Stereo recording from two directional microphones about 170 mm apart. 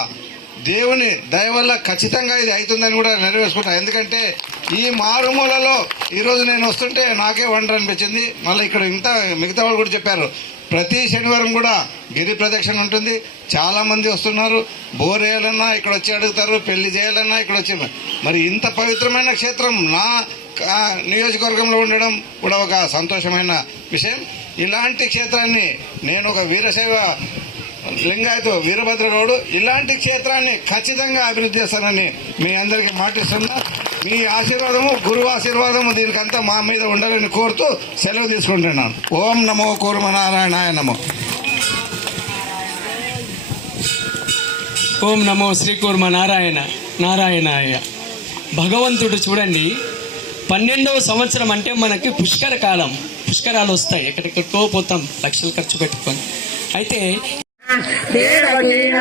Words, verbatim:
దేవుని దయ వల్ల ఖచ్చితంగా ఇది అవుతుందని కూడా నెరవేర్చుకుంటా. ఎందుకంటే ఈ మారుమూలలో ఈరోజు నేను వస్తుంటే నాకే వండర్ అనిపించింది. మళ్ళీ ఇక్కడ ఇంత మిగతా వాళ్ళు కూడా చెప్పారు, ప్రతి శనివారం కూడా గిరి ప్రదక్షిణ ఉంటుంది. చాలా మంది వస్తున్నారు. బోర్ వేయాలన్నా ఇక్కడ వచ్చి అడుగుతారు, పెళ్లి చేయాలన్నా ఇక్కడ వచ్చి. మరి ఇంత పవిత్రమైన క్షేత్రం నా నియోజకవర్గంలో ఉండడం కూడా ఒక సంతోషమైన విషయం. ఇలాంటి క్షేత్రాన్ని నేను ఒక వీరశైవ లింగాయత్ వీరభద్రగౌడు ఇలాంటి క్షేత్రాన్ని ఖచ్చితంగా అభివృద్ధి చేస్తానని మీ అందరికీ మాటిస్తున్నా. మీ ఆశీర్వాదము, గురువు ఆశీర్వాదము దీనికంతా మా మీద ఉండాలని కోరుతూ సెలవు తీసుకుంటున్నాను. ఓం నమో కూర్మనారాయణాయ నమో. ఓం నమో శ్రీ కూర్మ నారాయణ నారాయణాయ. భగవంతుడు చూడండి, పన్నెండవ సంవత్సరం అంటే మనకి పుష్కర కాలం, పుష్కరాలు వస్తాయి, ఎక్కడికెక్కో పోతాం లక్షలు ఖర్చు పెట్టుకొని. అయితే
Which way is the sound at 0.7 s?
60° left (ahead or behind).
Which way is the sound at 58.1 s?
20° left (ahead or behind).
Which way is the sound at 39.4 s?
40° left (ahead or behind).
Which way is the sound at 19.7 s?
60° left (ahead or behind).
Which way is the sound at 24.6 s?
60° left (ahead or behind).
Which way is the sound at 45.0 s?
40° left (ahead or behind).